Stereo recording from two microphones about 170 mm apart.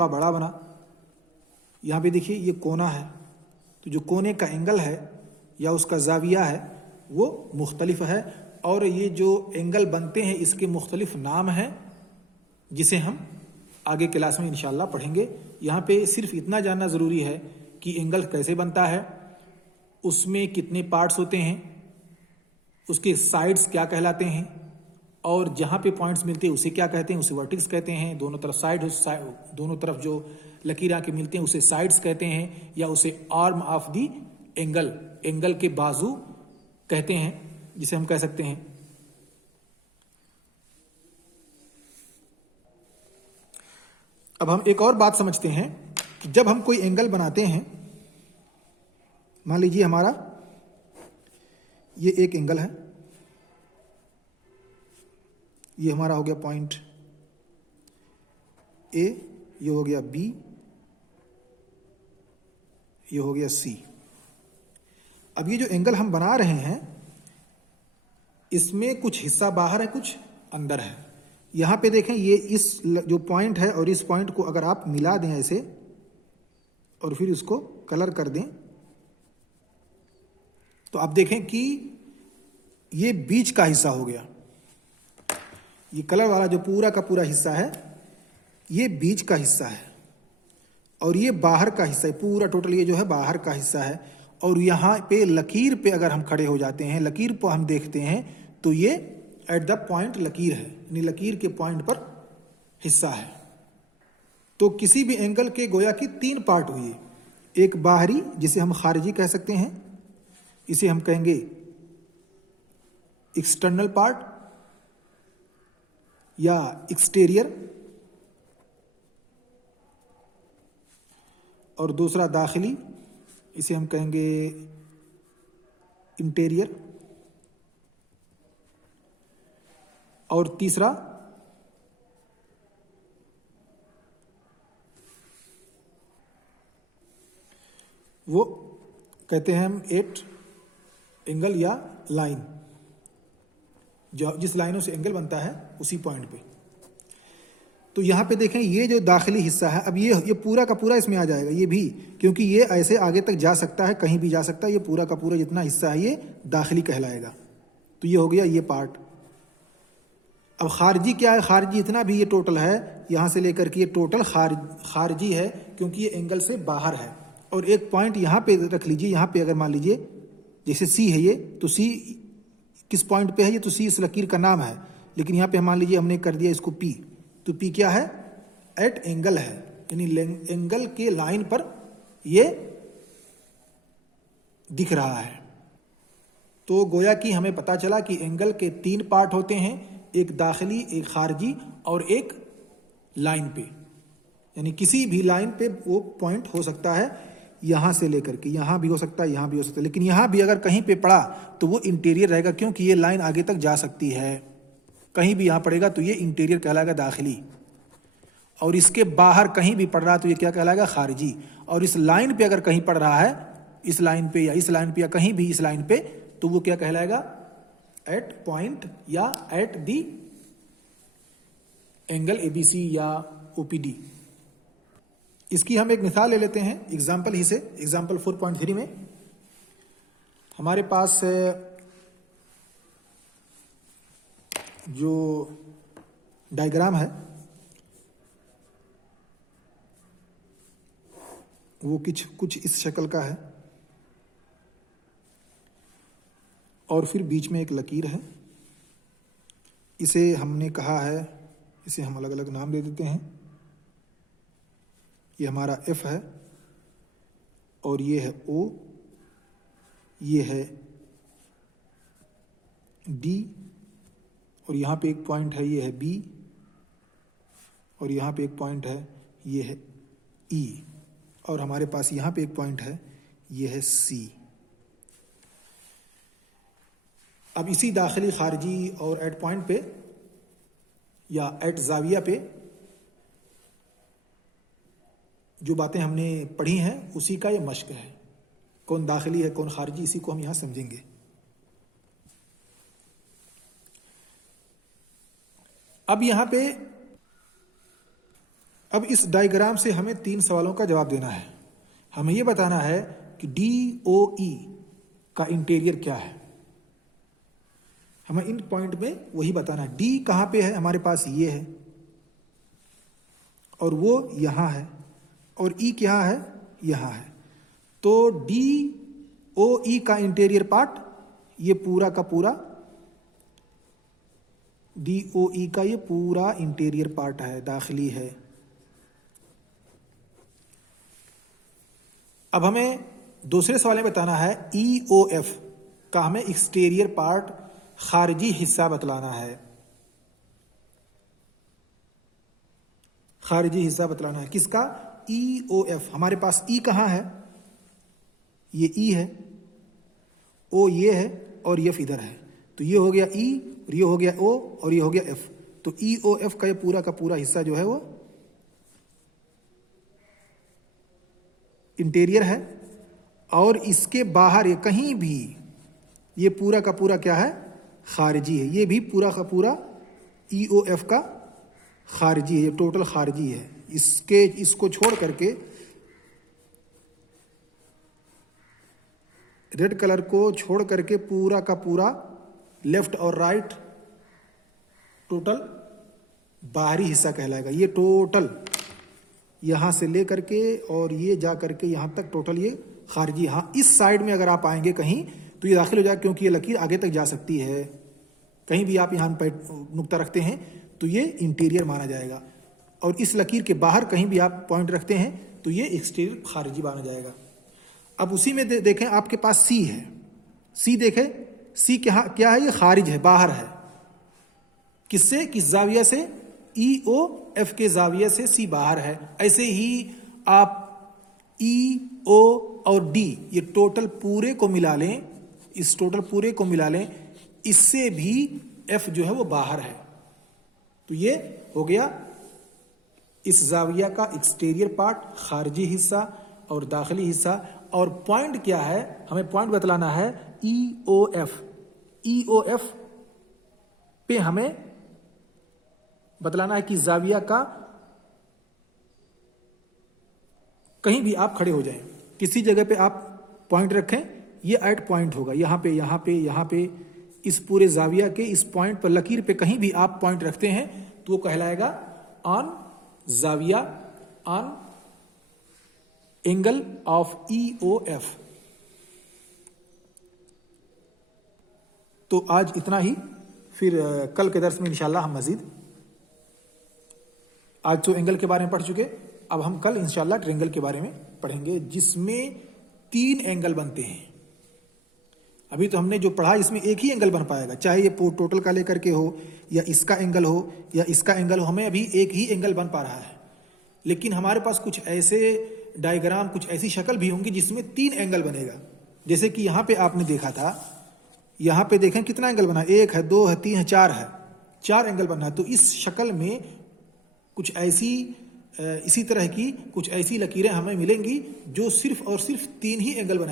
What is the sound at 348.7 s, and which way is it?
A woman's voice, 50° right (ahead or behind).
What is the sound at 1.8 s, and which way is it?
Music, 40° right (ahead or behind).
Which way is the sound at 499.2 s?
40° right (ahead or behind).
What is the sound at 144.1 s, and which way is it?
A man's voice, 40° right (ahead or behind).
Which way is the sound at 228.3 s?
30° right (ahead or behind).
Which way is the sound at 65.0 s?
45° right (ahead or behind).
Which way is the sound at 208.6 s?
55° right (ahead or behind).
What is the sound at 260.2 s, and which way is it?
Speech, 45° right (ahead or behind).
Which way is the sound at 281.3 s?
35° right (ahead or behind).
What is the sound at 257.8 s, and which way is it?
Speech, 40° right (ahead or behind).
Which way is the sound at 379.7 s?
55° right (ahead or behind).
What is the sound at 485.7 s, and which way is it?
Speech, 35° right (ahead or behind).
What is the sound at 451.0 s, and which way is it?
A man's voice, 35° right (ahead or behind).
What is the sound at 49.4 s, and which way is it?
A woman's voice, 50° right (ahead or behind).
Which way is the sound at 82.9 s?
50° right (ahead or behind).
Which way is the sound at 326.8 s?
45° right (ahead or behind).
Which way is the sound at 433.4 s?
40° right (ahead or behind).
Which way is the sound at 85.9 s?
45° right (ahead or behind).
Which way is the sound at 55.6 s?
50° right (ahead or behind).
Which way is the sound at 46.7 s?
45° right (ahead or behind).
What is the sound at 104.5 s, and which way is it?
A man's voice, 40° right (ahead or behind).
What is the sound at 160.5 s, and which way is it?
Speech, 40° right (ahead or behind).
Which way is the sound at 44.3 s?
30° right (ahead or behind).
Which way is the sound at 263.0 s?
40° right (ahead or behind).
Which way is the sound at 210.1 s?
50° right (ahead or behind).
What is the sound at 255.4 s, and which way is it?
A woman's voice, 50° right (ahead or behind).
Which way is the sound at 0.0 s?
35° right (ahead or behind).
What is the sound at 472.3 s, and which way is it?
A man's voice, 35° right (ahead or behind).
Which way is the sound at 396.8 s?
50° right (ahead or behind).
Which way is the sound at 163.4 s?
50° right (ahead or behind).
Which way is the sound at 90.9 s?
50° right (ahead or behind).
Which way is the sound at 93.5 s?
50° right (ahead or behind).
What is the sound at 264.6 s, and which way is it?
A man's voice, 40° right (ahead or behind).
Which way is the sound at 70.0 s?
35° right (ahead or behind).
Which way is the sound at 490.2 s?
50° right (ahead or behind).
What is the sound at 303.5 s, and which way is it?
A woman's voice, 40° right (ahead or behind).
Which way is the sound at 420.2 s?
50° right (ahead or behind).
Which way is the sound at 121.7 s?
40° right (ahead or behind).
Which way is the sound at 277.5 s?
40° right (ahead or behind).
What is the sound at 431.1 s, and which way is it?
Speech, 45° right (ahead or behind).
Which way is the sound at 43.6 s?
15° right (ahead or behind).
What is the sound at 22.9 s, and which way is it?
A man's voice, 40° right (ahead or behind).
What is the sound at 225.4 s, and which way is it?
Speech, 40° right (ahead or behind).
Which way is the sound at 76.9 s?
45° right (ahead or behind).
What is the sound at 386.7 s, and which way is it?
A man's voice, 45° right (ahead or behind).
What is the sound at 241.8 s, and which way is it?
A woman's voice, 45° right (ahead or behind).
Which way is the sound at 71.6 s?
45° right (ahead or behind).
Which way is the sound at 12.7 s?
40° right (ahead or behind).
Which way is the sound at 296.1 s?
35° right (ahead or behind).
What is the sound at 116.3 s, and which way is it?
A man's voice, 40° right (ahead or behind).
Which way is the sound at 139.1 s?
35° right (ahead or behind).